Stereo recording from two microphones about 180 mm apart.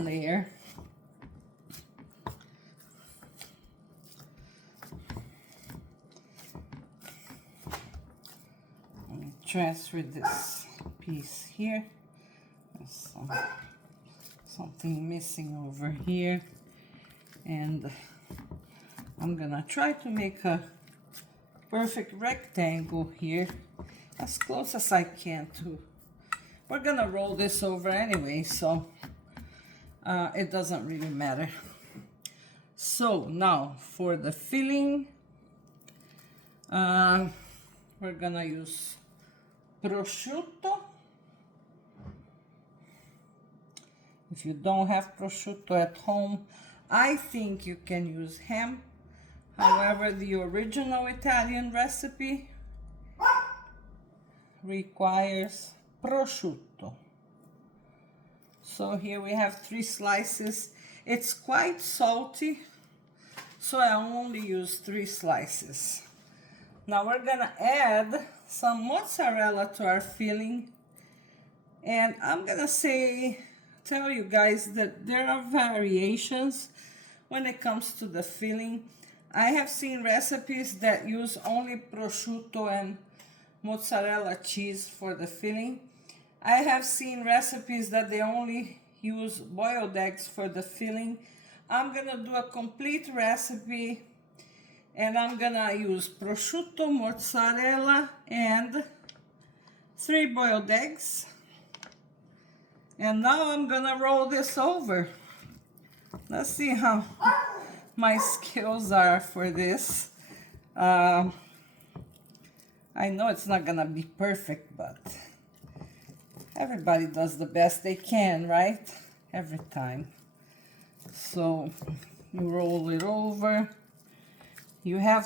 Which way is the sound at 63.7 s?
40° right (ahead or behind).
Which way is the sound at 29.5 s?
40° right (ahead or behind).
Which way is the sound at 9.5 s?
40° right (ahead or behind).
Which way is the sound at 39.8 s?
40° right (ahead or behind).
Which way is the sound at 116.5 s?
40° right (ahead or behind).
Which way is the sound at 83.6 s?
40° right (ahead or behind).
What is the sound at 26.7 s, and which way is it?
Speech, 40° right (ahead or behind).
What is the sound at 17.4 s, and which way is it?
Speech, 40° right (ahead or behind).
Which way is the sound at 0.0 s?
40° right (ahead or behind).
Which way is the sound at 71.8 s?
40° right (ahead or behind).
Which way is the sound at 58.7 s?
35° right (ahead or behind).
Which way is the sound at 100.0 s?
40° right (ahead or behind).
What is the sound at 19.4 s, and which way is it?
Speech, 40° right (ahead or behind).